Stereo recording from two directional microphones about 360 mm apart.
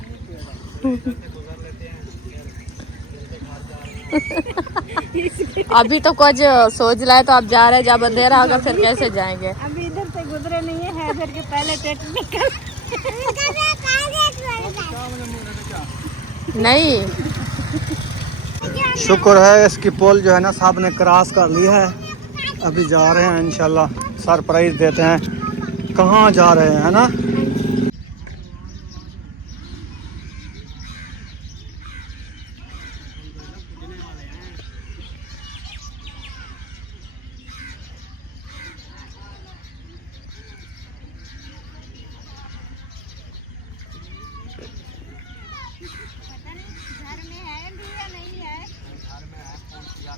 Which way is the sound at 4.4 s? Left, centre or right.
Centre.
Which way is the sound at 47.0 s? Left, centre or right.
Centre.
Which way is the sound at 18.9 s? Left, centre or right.
Centre.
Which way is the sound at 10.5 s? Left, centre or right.
Centre.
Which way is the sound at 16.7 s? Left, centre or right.
Centre.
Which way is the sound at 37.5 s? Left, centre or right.
Left.